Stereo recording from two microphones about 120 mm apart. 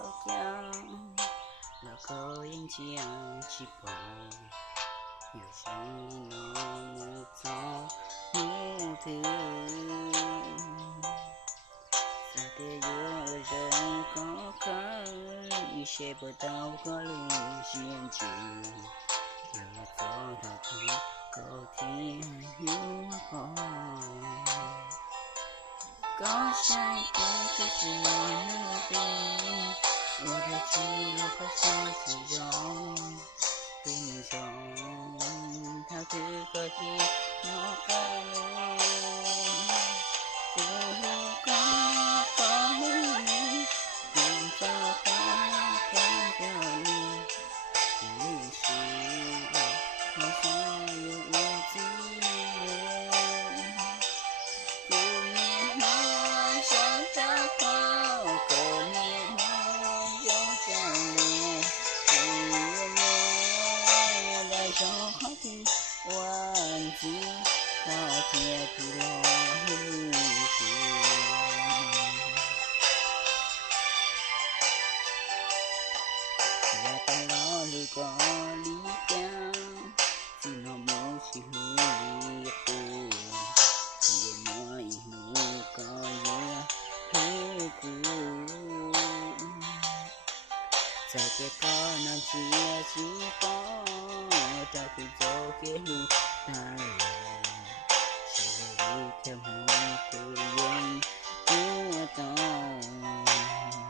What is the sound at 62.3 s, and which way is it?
Music, centre (ahead or behind).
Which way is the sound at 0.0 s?
55° right (ahead or behind).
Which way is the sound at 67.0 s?
85° right.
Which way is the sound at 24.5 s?
40° right (ahead or behind).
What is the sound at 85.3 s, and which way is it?
Music, 50° right (ahead or behind).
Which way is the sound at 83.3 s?
10° right (ahead or behind).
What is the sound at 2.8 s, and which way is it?
Music, 50° right (ahead or behind).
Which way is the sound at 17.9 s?
25° right (ahead or behind).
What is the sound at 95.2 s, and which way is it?
Speech, 60° right (ahead or behind).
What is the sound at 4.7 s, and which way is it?
Music, 5° left (ahead or behind).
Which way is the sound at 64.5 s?
80° right.